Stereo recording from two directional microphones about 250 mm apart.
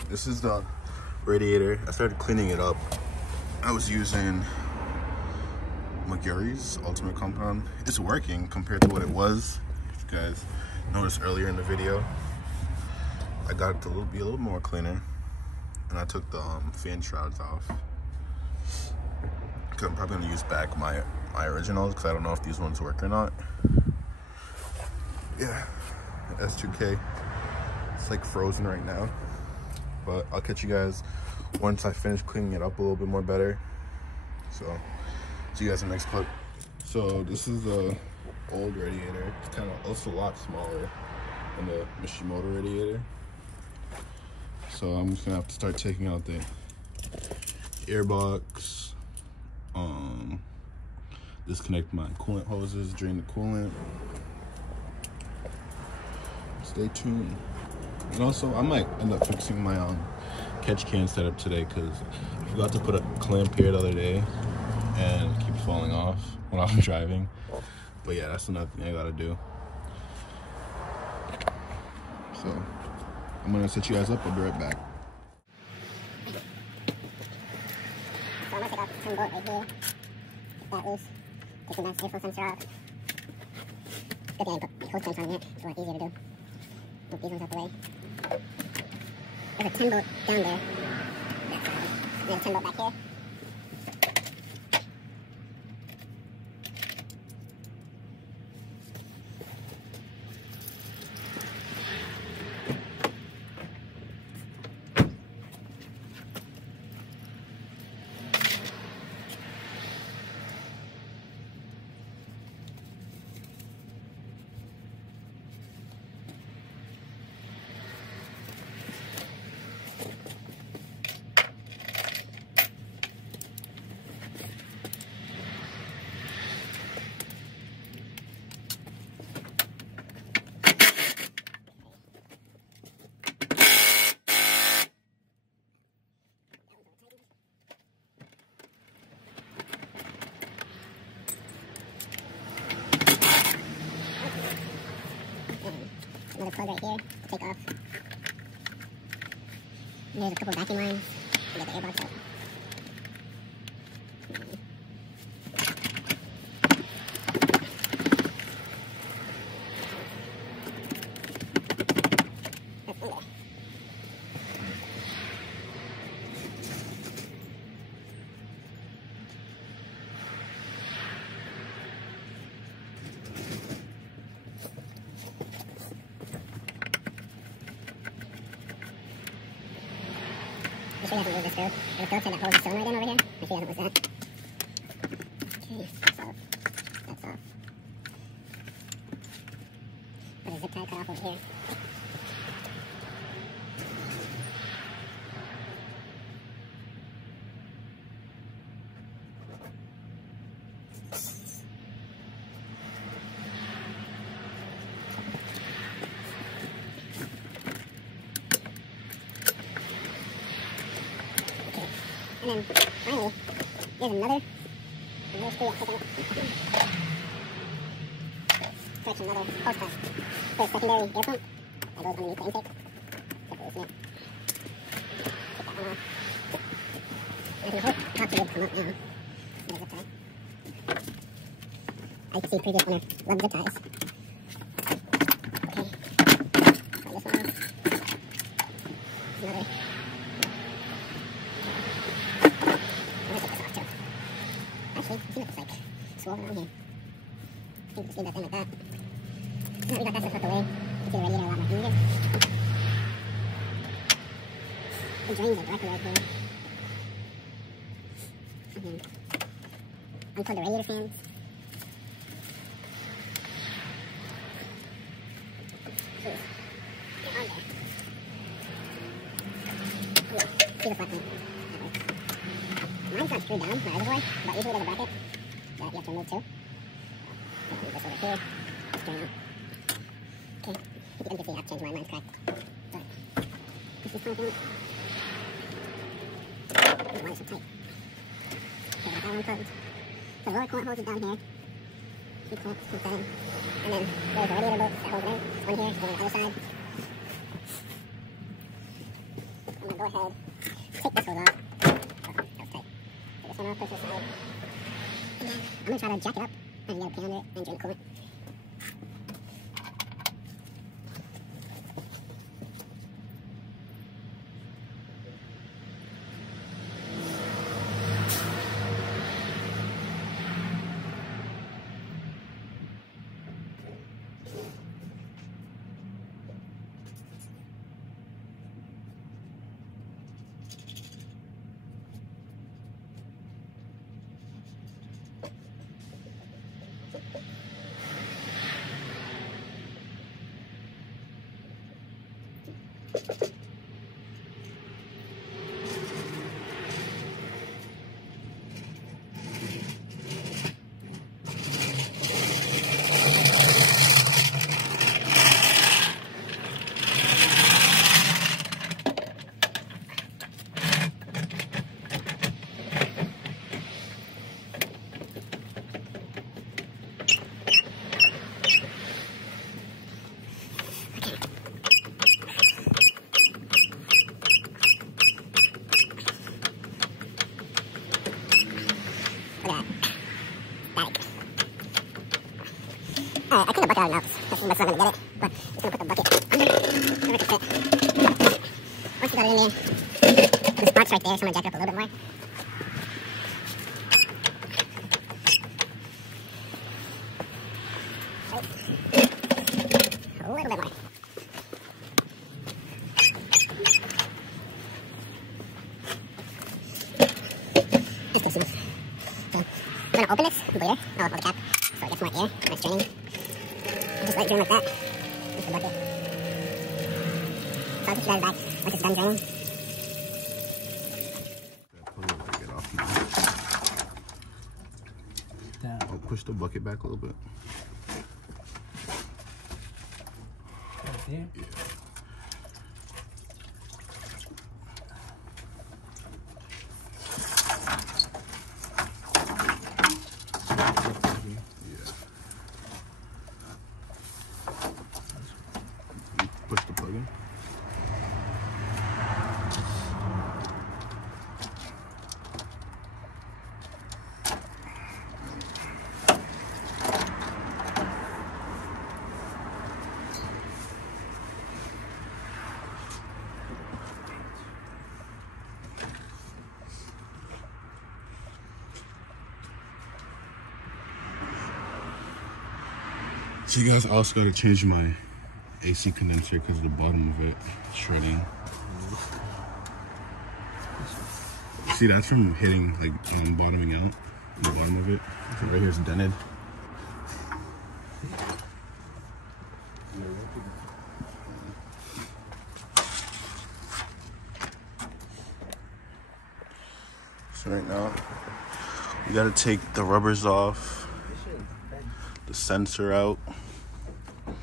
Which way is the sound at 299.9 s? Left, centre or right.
Right.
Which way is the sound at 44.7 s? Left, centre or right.
Centre.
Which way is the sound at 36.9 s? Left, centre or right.
Centre.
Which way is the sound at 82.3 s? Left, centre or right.
Centre.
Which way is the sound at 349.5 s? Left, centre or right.
Centre.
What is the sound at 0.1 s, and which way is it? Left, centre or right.
Speech, centre.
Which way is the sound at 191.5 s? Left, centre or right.
Centre.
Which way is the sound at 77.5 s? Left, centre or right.
Centre.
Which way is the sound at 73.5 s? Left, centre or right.
Centre.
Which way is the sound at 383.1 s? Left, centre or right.
Centre.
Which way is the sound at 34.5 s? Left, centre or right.
Centre.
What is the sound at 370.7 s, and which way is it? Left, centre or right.
Printer, centre.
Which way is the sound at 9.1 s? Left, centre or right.
Right.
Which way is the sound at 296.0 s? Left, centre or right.
Centre.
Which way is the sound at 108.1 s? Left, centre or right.
Centre.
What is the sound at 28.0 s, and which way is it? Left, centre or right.
Speech, centre.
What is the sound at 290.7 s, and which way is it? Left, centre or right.
Speech, centre.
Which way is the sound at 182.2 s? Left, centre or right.
Centre.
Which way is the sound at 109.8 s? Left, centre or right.
Centre.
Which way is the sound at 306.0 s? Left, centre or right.
Centre.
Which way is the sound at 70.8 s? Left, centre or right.
Centre.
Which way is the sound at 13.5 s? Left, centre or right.
Centre.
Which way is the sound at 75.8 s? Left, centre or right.
Centre.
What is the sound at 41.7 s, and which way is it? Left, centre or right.
Speech, centre.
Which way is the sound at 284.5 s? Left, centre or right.
Centre.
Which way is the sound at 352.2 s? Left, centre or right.
Right.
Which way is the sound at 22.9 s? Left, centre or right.
Centre.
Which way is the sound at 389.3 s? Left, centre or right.
Centre.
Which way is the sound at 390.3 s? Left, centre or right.
Centre.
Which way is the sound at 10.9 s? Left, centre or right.
Right.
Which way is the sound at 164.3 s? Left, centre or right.
Centre.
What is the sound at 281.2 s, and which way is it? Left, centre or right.
Speech, centre.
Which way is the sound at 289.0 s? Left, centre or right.
Centre.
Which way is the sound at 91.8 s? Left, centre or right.
Centre.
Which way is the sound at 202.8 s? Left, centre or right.
Centre.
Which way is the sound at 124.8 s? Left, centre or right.
Centre.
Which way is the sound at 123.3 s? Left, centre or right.
Centre.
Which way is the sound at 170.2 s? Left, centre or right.
Centre.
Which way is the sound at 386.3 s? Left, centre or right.
Centre.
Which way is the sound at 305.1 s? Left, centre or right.
Centre.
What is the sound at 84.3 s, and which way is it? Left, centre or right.
Speech, centre.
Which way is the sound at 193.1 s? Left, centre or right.
Centre.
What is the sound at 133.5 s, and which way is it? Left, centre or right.
Printer, right.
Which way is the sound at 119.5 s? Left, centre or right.
Centre.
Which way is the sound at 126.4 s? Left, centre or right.
Centre.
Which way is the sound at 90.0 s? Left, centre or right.
Centre.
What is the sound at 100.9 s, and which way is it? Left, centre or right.
Music, centre.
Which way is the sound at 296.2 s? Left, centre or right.
Right.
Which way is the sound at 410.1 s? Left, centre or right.
Centre.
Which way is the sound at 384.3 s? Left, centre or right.
Centre.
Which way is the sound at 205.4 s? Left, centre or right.
Centre.